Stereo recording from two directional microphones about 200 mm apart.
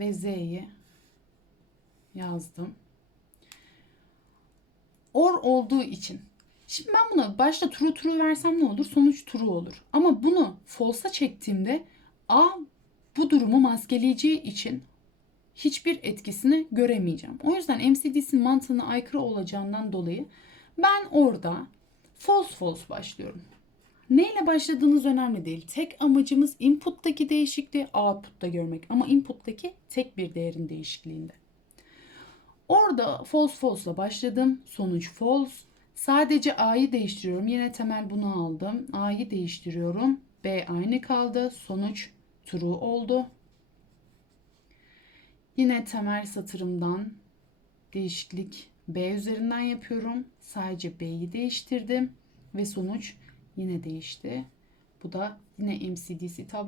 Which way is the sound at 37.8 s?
50° left (ahead or behind).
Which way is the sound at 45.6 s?
50° left (ahead or behind).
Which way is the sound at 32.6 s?
50° left (ahead or behind).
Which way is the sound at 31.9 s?
50° left (ahead or behind).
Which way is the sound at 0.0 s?
50° left (ahead or behind).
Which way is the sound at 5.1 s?
50° left (ahead or behind).